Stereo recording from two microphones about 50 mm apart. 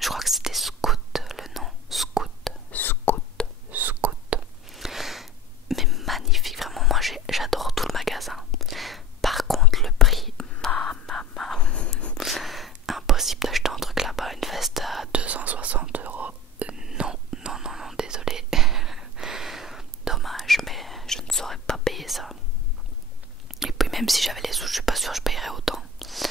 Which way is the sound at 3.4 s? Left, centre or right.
Centre.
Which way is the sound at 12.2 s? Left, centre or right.
Centre.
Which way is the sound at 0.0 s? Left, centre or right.
Centre.